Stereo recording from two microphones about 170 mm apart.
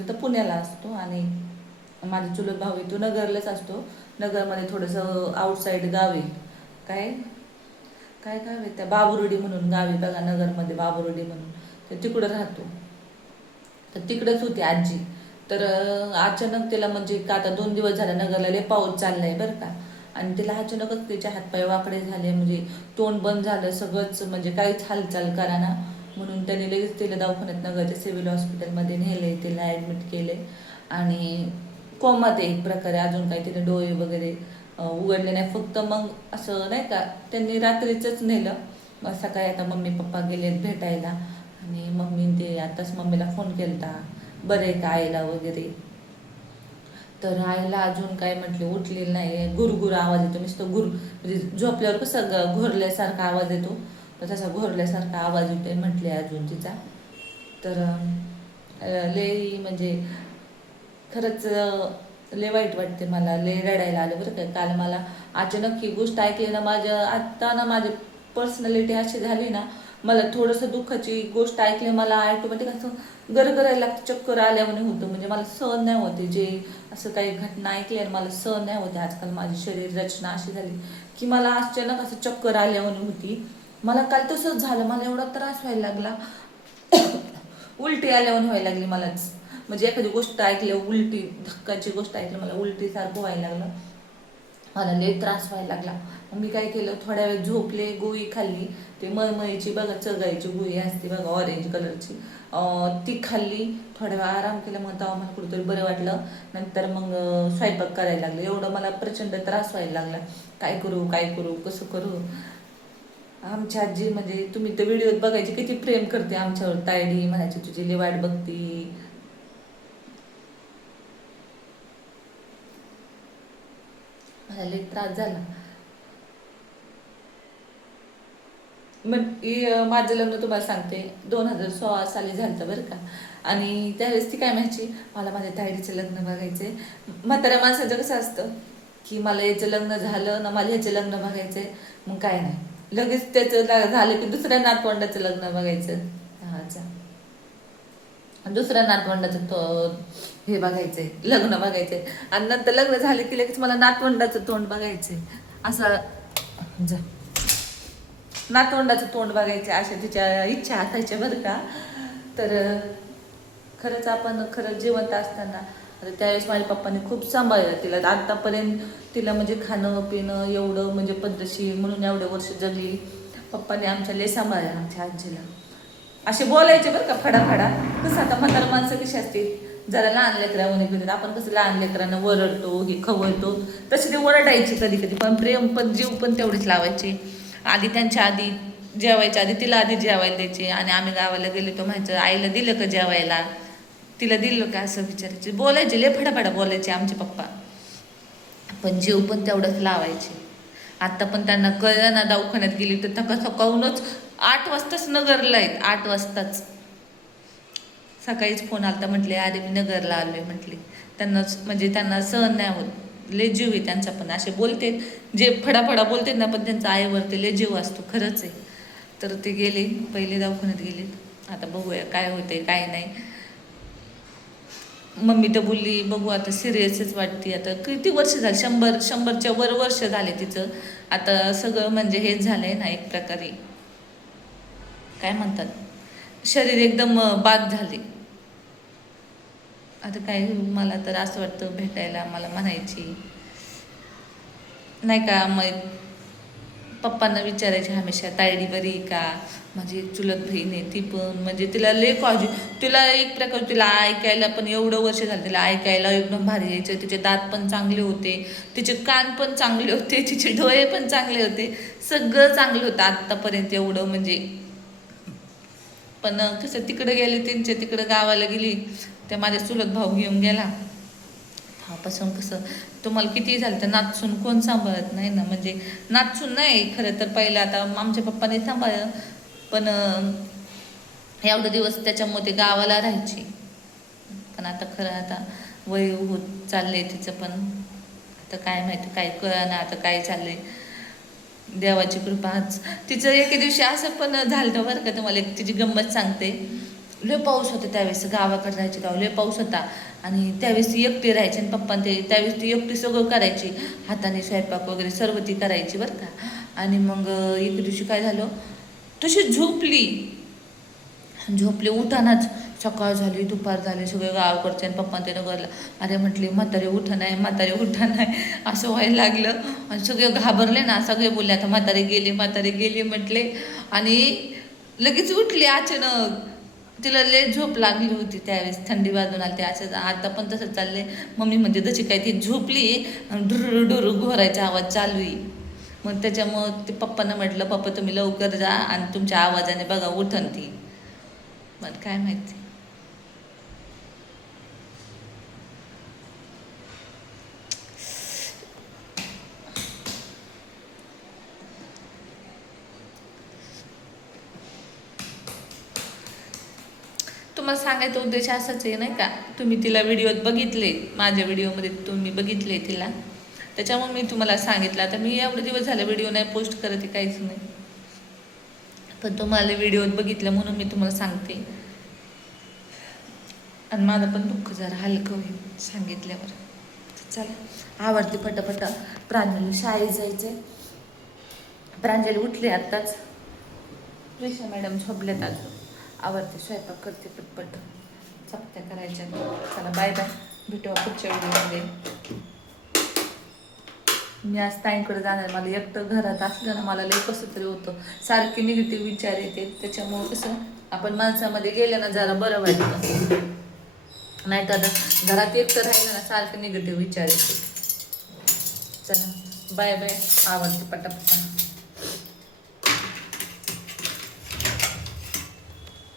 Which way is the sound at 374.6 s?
15° right (ahead or behind).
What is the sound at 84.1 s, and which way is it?
A woman's voice, 20° right (ahead or behind).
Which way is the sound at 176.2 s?
15° right (ahead or behind).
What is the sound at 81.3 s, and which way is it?
A woman's voice, 20° right (ahead or behind).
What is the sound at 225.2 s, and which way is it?
A woman's voice, 15° right (ahead or behind).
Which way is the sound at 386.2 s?
10° right (ahead or behind).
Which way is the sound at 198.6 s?
15° right (ahead or behind).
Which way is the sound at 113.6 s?
20° right (ahead or behind).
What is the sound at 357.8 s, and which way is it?
A woman's voice, 15° right (ahead or behind).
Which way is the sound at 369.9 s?
15° right (ahead or behind).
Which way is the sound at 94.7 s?
20° right (ahead or behind).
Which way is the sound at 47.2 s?
25° right (ahead or behind).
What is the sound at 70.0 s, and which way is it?
A woman's voice, 25° right (ahead or behind).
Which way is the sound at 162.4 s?
20° right (ahead or behind).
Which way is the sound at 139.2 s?
25° right (ahead or behind).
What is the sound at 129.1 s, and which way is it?
A woman's voice, 20° right (ahead or behind).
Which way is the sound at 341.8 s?
15° right (ahead or behind).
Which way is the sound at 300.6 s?
20° right (ahead or behind).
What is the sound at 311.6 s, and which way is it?
A woman's voice, 15° right (ahead or behind).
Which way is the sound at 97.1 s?
20° right (ahead or behind).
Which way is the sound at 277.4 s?
20° right (ahead or behind).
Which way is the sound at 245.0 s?
15° right (ahead or behind).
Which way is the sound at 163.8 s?
20° right (ahead or behind).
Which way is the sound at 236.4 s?
15° right (ahead or behind).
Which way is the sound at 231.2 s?
20° right (ahead or behind).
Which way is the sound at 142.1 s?
30° right (ahead or behind).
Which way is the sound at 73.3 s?
20° right (ahead or behind).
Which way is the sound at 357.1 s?
15° right (ahead or behind).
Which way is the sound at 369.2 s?
15° right (ahead or behind).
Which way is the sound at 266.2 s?
15° right (ahead or behind).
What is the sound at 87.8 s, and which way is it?
A woman's voice, 20° right (ahead or behind).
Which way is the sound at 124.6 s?
20° right (ahead or behind).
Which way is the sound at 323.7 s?
20° right (ahead or behind).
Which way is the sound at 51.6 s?
25° right (ahead or behind).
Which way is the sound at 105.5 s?
25° right (ahead or behind).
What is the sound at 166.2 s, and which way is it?
A woman's voice, 20° right (ahead or behind).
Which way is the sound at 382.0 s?
10° right (ahead or behind).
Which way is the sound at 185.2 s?
20° right (ahead or behind).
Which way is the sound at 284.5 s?
15° right (ahead or behind).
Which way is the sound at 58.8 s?
20° right (ahead or behind).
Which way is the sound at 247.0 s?
20° right (ahead or behind).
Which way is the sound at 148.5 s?
20° right (ahead or behind).